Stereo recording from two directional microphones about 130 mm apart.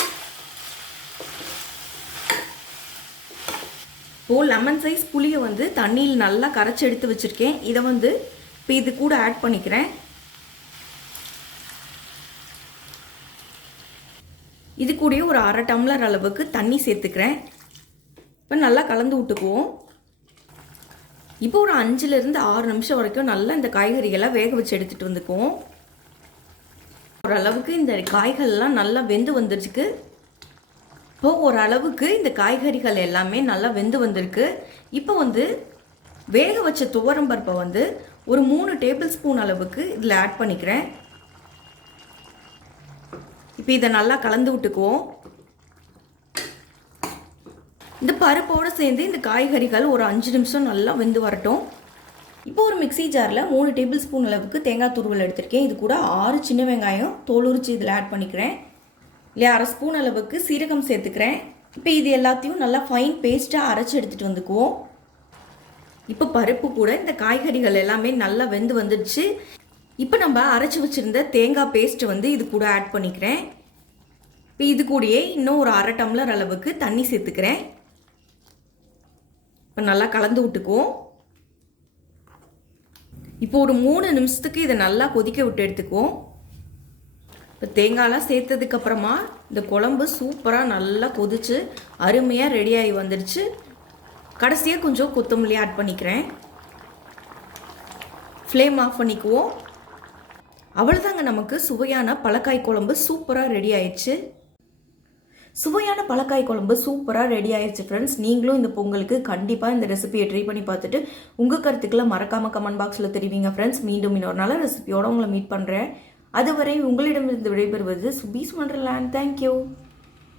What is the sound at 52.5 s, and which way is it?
A woman's voice, 70° left (ahead or behind).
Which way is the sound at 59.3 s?
90° left.